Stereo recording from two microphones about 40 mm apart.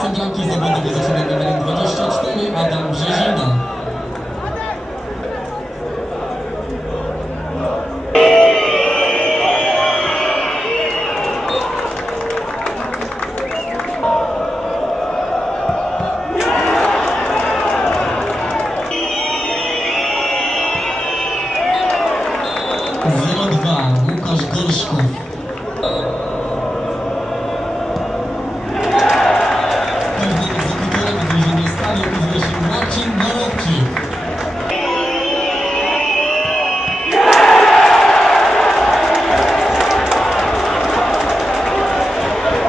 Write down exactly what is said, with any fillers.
Bramki zawodnik zaczyna numerem dwadzieścia cztery Adam Brzezina. zero dwa Łukasz Gorszków. Marcin Borowczyk.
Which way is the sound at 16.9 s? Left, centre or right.
Centre.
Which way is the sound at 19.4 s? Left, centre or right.
Centre.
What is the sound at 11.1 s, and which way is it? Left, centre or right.
Run, centre.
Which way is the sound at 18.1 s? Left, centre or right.
Centre.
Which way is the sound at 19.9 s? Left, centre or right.
Centre.